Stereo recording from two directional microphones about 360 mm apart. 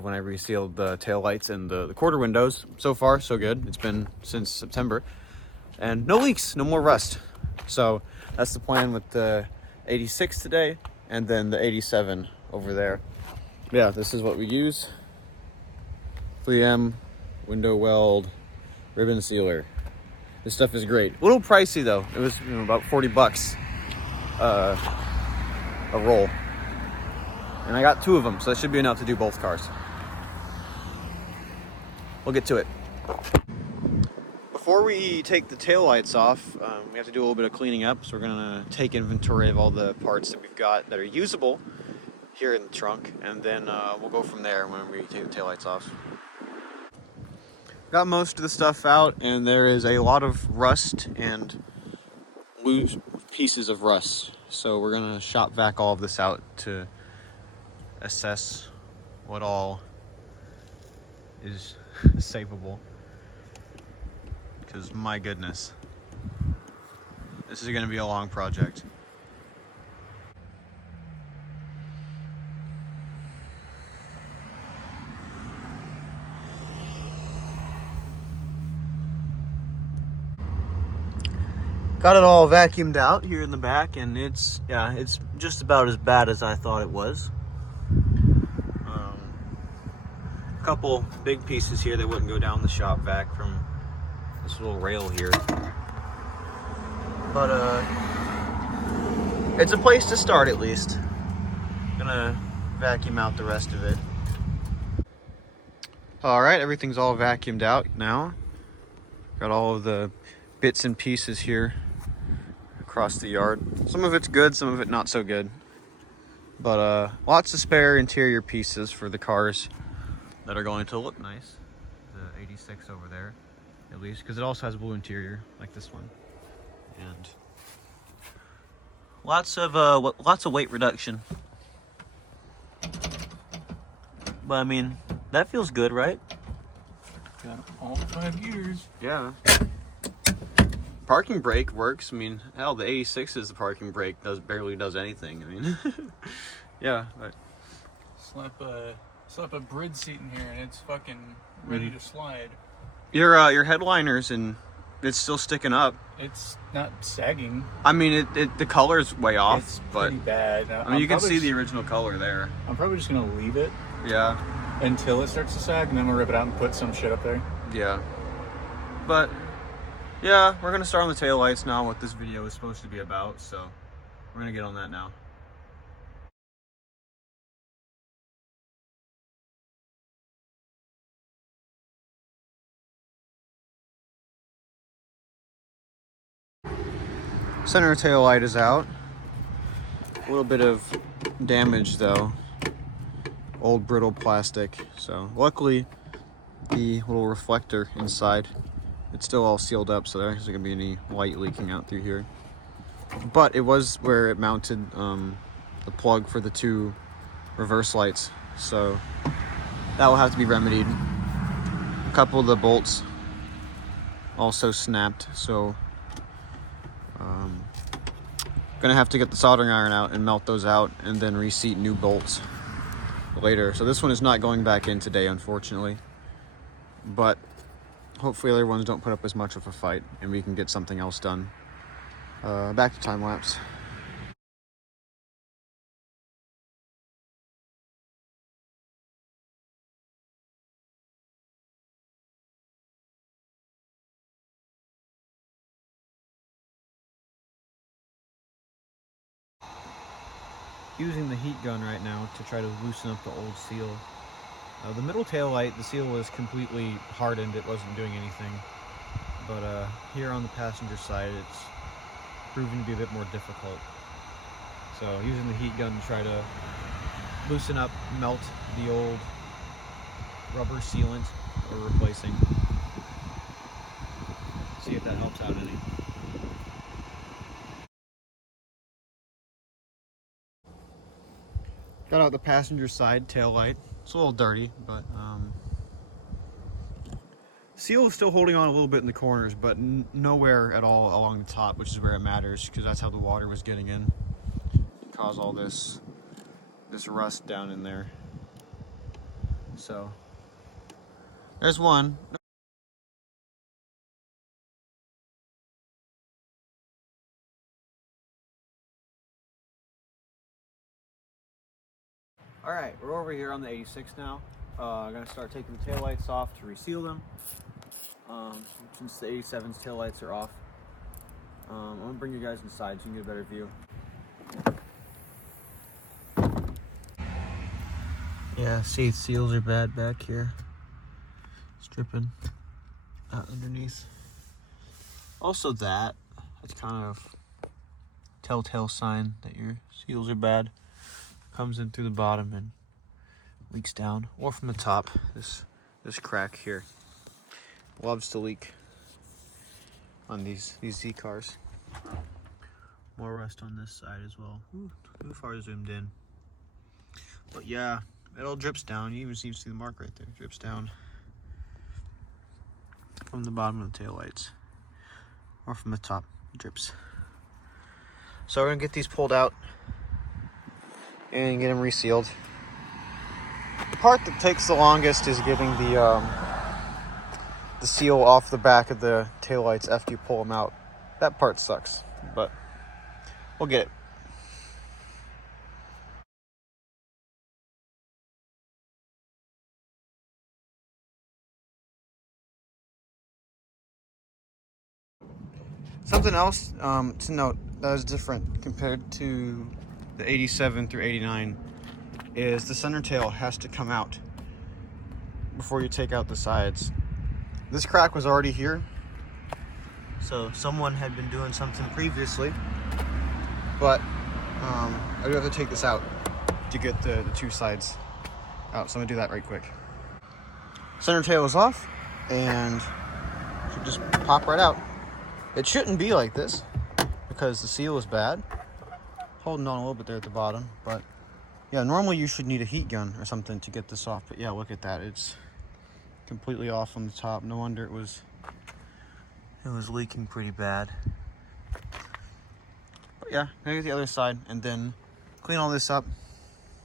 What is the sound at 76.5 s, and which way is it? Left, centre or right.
Vehicle, centre.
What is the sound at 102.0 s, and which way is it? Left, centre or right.
Speech, centre.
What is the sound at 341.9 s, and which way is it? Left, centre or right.
Speech, centre.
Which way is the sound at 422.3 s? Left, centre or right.
Centre.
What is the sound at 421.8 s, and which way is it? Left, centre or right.
Vehicle, right.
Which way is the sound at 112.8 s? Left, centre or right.
Centre.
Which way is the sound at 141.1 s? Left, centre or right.
Centre.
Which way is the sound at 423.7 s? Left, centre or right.
Centre.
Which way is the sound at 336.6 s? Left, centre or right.
Centre.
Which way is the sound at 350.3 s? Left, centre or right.
Centre.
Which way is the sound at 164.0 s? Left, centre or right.
Centre.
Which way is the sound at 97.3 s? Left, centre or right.
Centre.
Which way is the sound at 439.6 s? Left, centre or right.
Centre.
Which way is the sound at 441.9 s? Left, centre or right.
Centre.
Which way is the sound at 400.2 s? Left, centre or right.
Centre.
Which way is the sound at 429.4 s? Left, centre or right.
Centre.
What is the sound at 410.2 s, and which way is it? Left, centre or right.
Speech, centre.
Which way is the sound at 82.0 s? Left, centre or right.
Centre.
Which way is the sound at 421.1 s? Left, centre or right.
Centre.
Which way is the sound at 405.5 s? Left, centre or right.
Centre.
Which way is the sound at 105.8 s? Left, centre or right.
Centre.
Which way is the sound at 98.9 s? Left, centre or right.
Centre.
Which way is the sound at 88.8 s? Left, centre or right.
Centre.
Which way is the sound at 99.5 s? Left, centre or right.
Centre.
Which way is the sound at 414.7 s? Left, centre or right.
Centre.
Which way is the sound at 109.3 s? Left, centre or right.
Centre.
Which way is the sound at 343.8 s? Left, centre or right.
Centre.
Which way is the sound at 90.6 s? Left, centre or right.
Centre.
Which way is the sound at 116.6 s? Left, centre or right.
Centre.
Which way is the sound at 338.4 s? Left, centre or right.
Centre.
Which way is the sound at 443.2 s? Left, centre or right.
Centre.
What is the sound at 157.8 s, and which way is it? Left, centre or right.
Speech, centre.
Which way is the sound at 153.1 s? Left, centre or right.
Centre.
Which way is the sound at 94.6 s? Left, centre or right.
Centre.